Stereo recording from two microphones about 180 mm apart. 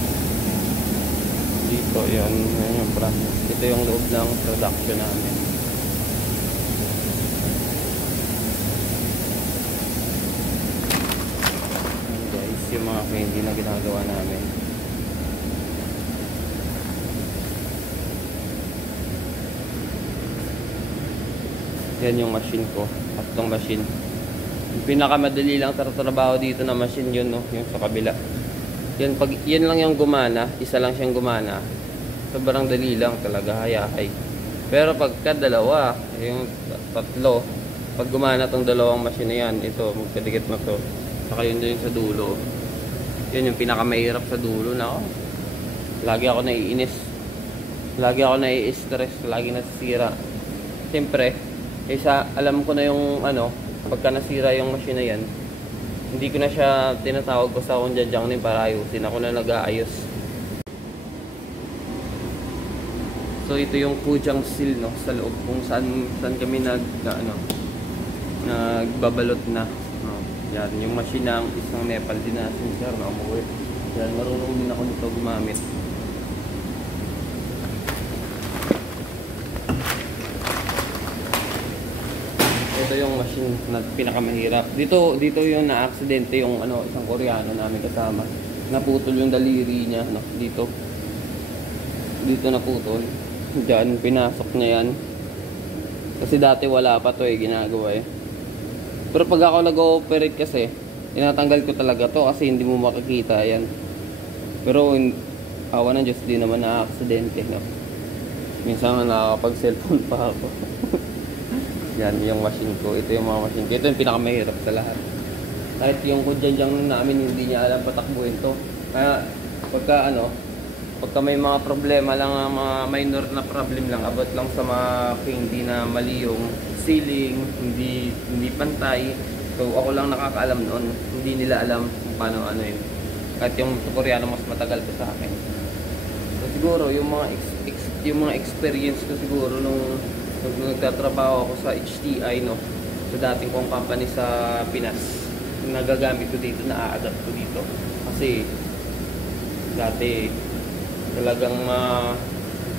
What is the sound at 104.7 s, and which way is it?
A man's voice, 45° right (ahead or behind).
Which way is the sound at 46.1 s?
10° right (ahead or behind).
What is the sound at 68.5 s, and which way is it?
Speech, centre (ahead or behind).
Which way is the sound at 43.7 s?
5° left (ahead or behind).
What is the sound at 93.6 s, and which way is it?
A man's voice, 50° right (ahead or behind).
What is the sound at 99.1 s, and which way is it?
A man's voice, 45° right (ahead or behind).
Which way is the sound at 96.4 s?
40° right (ahead or behind).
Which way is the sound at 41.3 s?
5° left (ahead or behind).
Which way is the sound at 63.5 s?
Centre (ahead or behind).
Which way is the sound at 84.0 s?
45° right (ahead or behind).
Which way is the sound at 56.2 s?
Centre (ahead or behind).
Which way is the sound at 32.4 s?
5° right (ahead or behind).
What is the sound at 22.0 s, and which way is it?
A man's voice, 10° right (ahead or behind).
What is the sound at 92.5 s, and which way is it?
Speech, 25° right (ahead or behind).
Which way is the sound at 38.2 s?
Centre (ahead or behind).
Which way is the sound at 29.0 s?
5° right (ahead or behind).